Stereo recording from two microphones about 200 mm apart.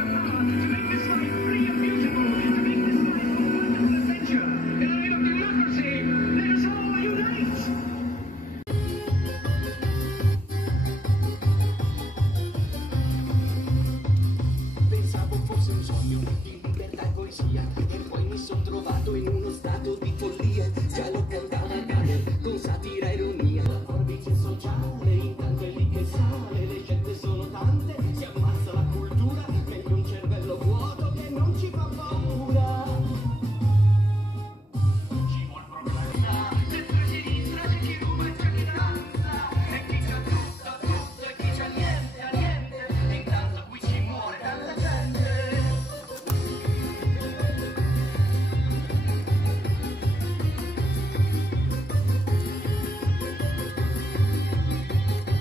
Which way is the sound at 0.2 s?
35° left (ahead or behind).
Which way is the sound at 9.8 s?
40° left (ahead or behind).